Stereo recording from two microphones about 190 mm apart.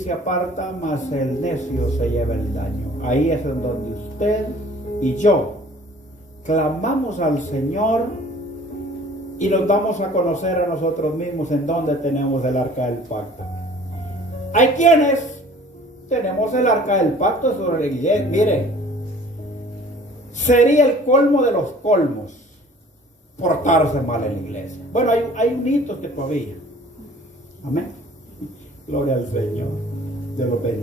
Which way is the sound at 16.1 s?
40° left (ahead or behind).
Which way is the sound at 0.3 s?
40° left (ahead or behind).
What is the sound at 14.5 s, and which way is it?
A man's voice, 40° left (ahead or behind).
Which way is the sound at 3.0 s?
40° left (ahead or behind).